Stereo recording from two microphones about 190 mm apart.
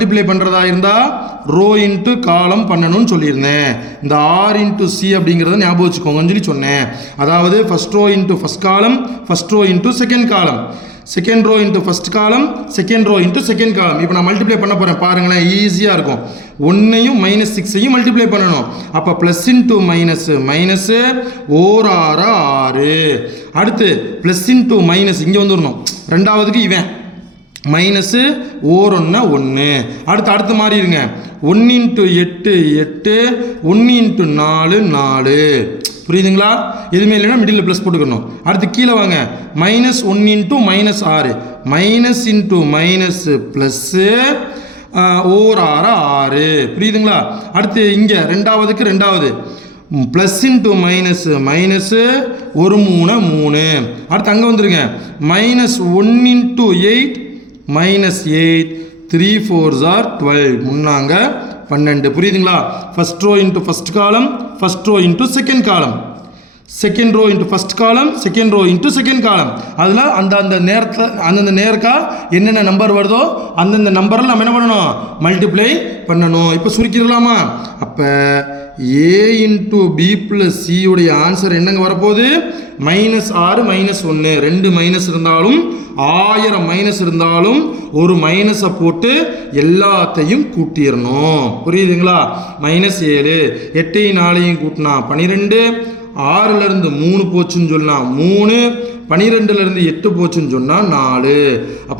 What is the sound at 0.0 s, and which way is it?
A man's voice, 55° right (ahead or behind).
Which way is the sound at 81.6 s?
60° right (ahead or behind).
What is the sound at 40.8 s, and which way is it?
A man's voice, 60° right (ahead or behind).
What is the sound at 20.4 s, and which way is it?
A man's voice, 55° right (ahead or behind).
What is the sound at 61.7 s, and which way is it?
A man's voice, 60° right (ahead or behind).